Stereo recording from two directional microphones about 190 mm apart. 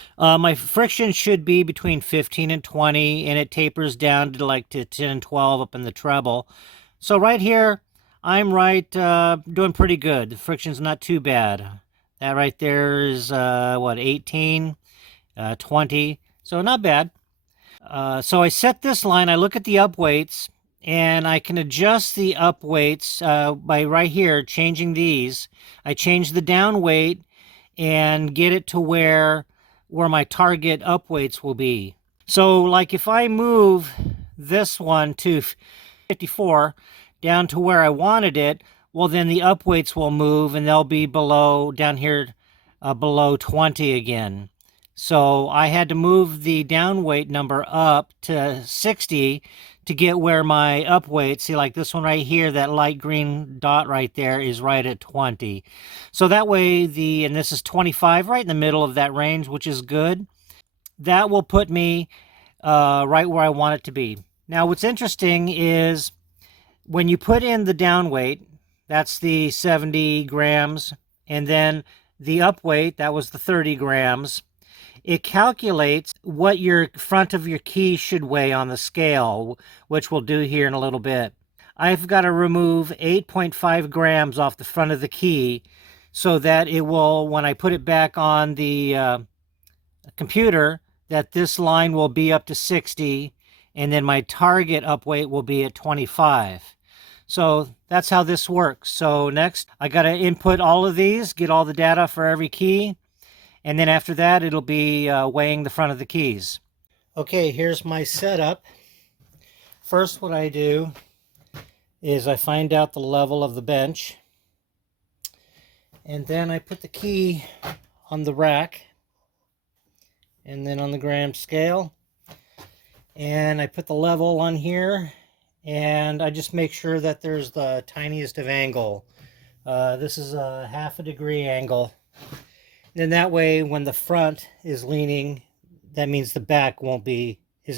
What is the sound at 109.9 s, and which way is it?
Speech, 55° right (ahead or behind).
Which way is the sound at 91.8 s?
20° right (ahead or behind).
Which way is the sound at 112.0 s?
35° right (ahead or behind).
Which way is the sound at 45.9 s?
30° right (ahead or behind).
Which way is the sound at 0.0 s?
25° right (ahead or behind).